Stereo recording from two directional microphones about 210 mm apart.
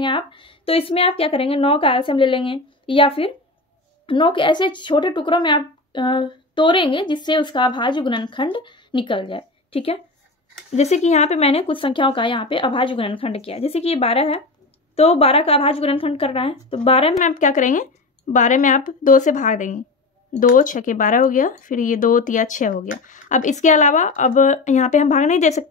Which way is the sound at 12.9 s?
25° left (ahead or behind).